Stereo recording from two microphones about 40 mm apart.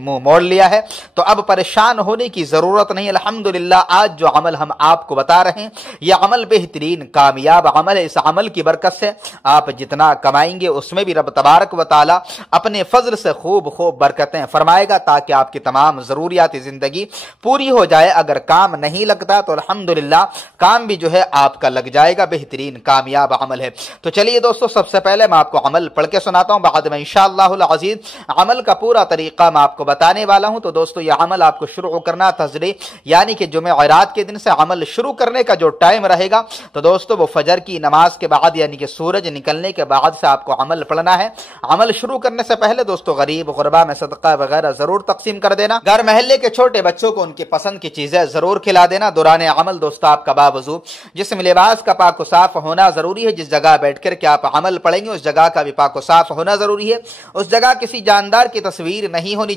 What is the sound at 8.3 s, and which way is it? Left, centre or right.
Speech, right.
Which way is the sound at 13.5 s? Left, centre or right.
Right.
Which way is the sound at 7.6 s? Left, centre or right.
Right.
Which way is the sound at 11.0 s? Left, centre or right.
Centre.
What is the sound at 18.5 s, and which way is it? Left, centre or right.
A man's voice, right.